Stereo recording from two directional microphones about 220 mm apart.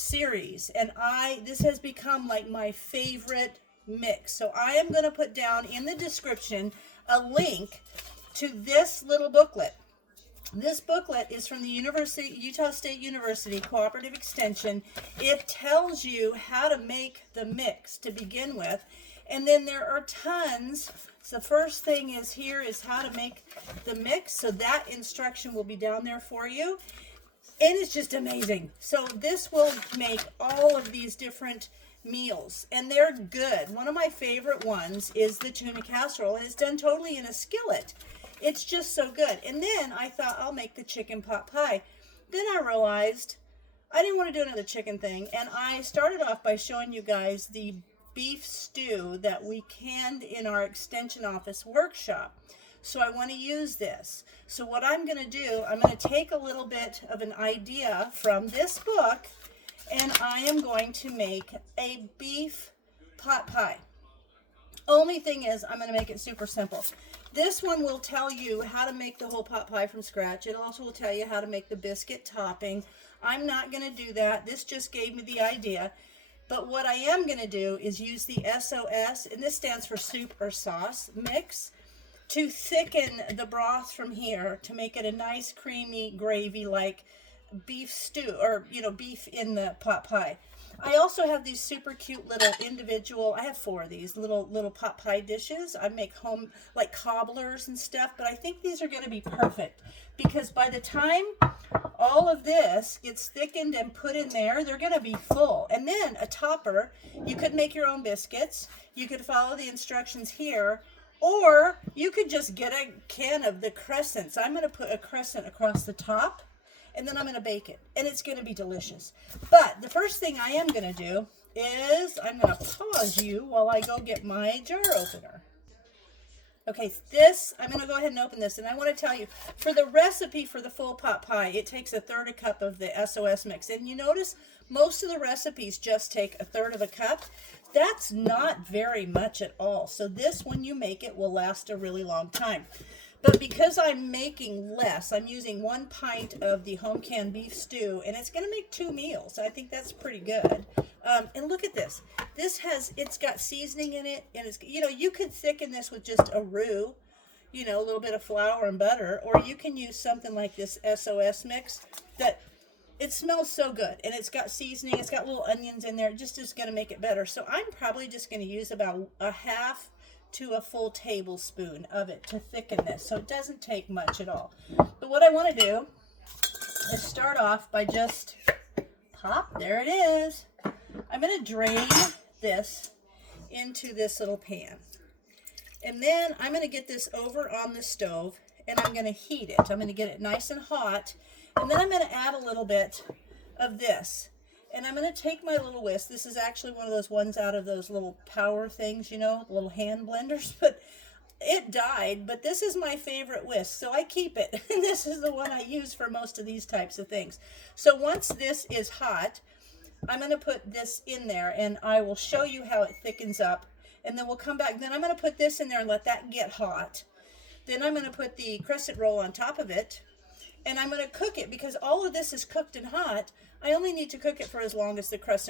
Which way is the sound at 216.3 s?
40° left (ahead or behind).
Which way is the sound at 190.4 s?
40° left (ahead or behind).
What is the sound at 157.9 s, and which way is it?
Speech, 40° left (ahead or behind).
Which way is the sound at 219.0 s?
40° left (ahead or behind).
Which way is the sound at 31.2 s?
45° left (ahead or behind).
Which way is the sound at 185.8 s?
40° left (ahead or behind).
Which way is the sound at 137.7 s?
40° left (ahead or behind).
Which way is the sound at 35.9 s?
45° left (ahead or behind).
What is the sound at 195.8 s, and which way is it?
Speech, 40° left (ahead or behind).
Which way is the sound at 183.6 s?
40° left (ahead or behind).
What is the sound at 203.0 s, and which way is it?
Speech, 40° left (ahead or behind).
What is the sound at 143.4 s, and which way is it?
A woman's voice, 40° left (ahead or behind).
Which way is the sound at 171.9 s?
40° left (ahead or behind).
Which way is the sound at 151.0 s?
45° left (ahead or behind).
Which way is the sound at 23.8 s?
45° left (ahead or behind).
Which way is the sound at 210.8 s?
40° left (ahead or behind).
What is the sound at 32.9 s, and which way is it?
A woman's voice, 45° left (ahead or behind).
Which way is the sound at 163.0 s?
35° left (ahead or behind).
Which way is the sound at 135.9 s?
40° left (ahead or behind).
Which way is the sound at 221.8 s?
40° left (ahead or behind).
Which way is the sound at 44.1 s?
40° left (ahead or behind).